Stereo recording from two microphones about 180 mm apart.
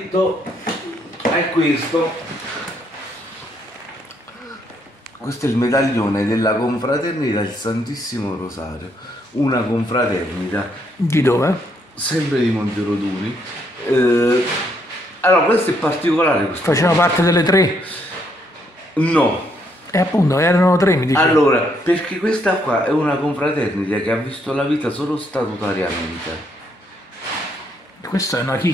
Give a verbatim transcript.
È questo. Questo è il medaglione della confraternita del Santissimo Rosario, una confraternita. Di dove? Sempre di Monteroduni. Eh, allora, questo è particolare. Questo Faceva parte delle tre? No. E appunto, erano tre, mi dicevo. Allora, perché questa qua è una confraternita che ha visto la vita solo statutariamente. Questa è una chicca.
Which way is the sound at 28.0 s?
20° left (ahead or behind).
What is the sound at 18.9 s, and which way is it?
A man's voice, 10° left (ahead or behind).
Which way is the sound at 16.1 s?
15° left (ahead or behind).